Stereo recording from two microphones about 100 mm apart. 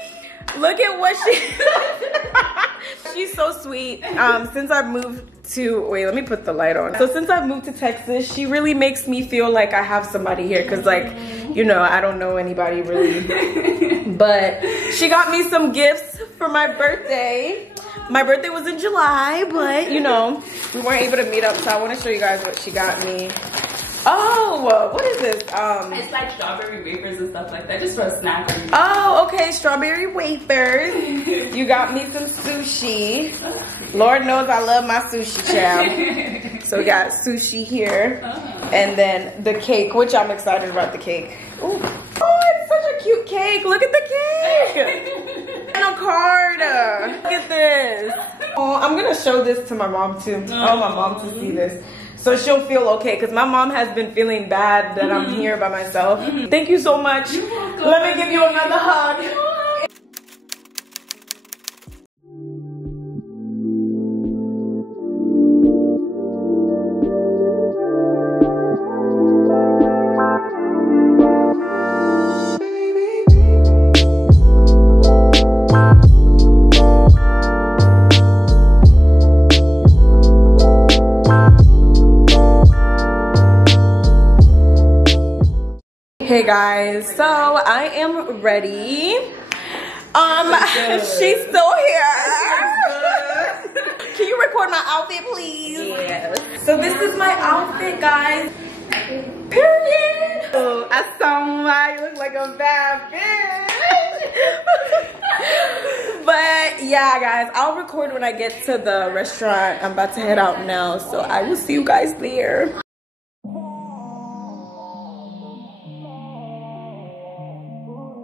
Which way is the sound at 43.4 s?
15° right (ahead or behind).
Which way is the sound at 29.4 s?
15° right (ahead or behind).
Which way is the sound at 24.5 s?
15° left (ahead or behind).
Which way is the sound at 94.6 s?
5° right (ahead or behind).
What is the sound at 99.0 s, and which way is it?
Clapping, 15° right (ahead or behind).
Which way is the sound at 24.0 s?
20° left (ahead or behind).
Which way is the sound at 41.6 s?
20° left (ahead or behind).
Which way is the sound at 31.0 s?
20° left (ahead or behind).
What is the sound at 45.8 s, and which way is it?
A woman's voice, 15° right (ahead or behind).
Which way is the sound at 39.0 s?
10° left (ahead or behind).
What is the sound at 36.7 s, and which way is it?
A woman's voice, 15° right (ahead or behind).